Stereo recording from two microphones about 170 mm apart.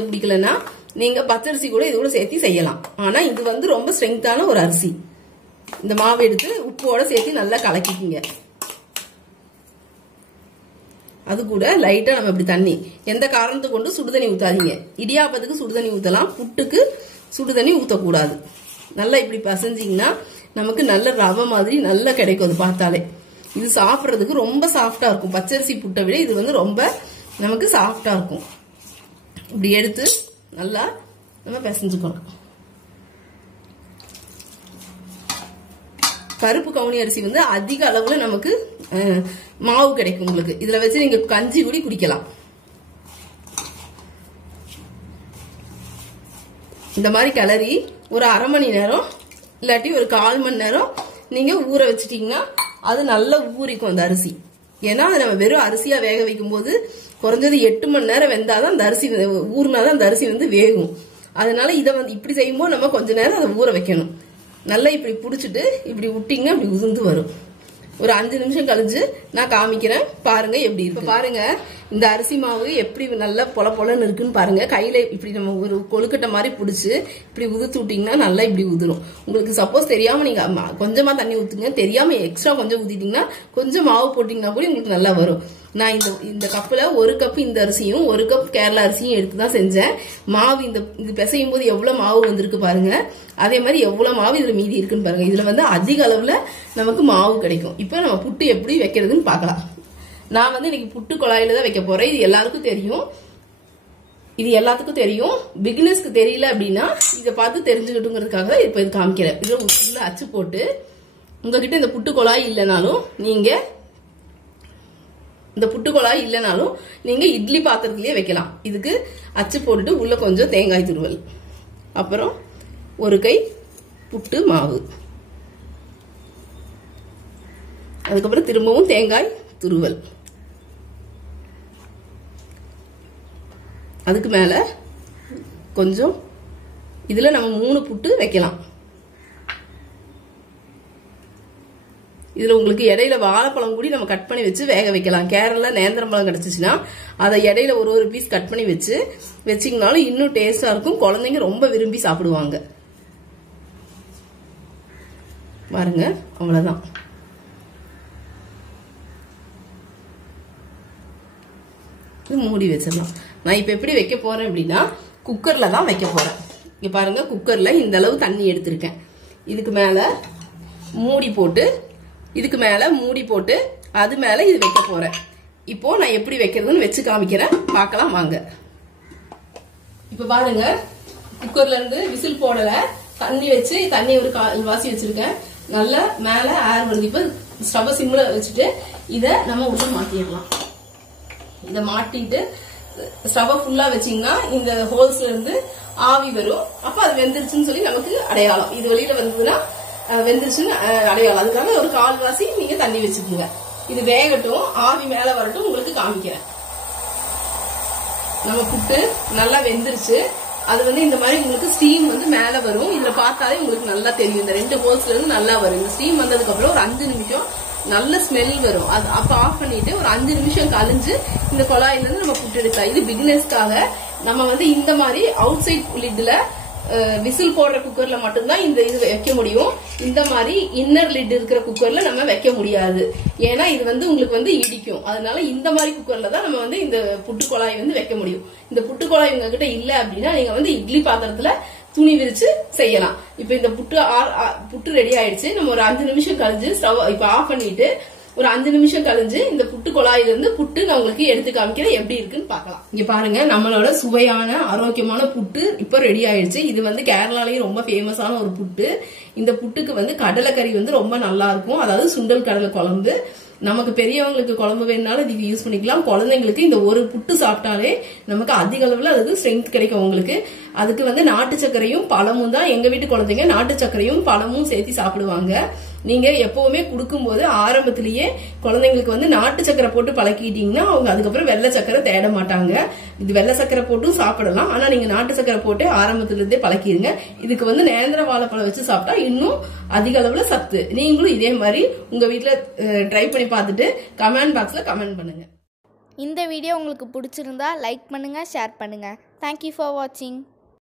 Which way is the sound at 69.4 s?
60° right (ahead or behind).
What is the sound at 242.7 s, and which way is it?
A woman's voice, 55° right (ahead or behind).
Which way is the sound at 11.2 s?
55° right (ahead or behind).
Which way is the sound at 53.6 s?
55° right (ahead or behind).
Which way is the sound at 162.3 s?
55° right (ahead or behind).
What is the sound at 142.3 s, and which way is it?
Speech, 50° right (ahead or behind).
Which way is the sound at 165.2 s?
20° right (ahead or behind).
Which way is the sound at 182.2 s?
35° right (ahead or behind).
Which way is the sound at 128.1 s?
40° right (ahead or behind).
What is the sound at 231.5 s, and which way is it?
A woman's voice, 50° right (ahead or behind).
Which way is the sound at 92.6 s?
55° right (ahead or behind).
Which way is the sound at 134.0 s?
50° right (ahead or behind).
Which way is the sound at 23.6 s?
55° right (ahead or behind).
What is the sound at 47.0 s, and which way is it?
A woman's voice, 55° right (ahead or behind).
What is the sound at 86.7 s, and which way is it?
A woman's voice, 65° right (ahead or behind).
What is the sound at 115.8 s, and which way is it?
A woman's voice, 50° right (ahead or behind).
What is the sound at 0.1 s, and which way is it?
A woman's voice, 50° right (ahead or behind).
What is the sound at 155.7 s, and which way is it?
Speech, 60° right (ahead or behind).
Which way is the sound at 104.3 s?
40° right (ahead or behind).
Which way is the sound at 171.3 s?
70° right (ahead or behind).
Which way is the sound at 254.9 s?
50° right (ahead or behind).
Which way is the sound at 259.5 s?
50° right (ahead or behind).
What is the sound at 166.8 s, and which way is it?
A woman's voice, 35° right (ahead or behind).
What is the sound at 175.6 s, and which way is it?
A woman's voice, 55° right (ahead or behind).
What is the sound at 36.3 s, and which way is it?
A woman's voice, 55° right (ahead or behind).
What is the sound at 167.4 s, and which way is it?
A woman's voice, 60° right (ahead or behind).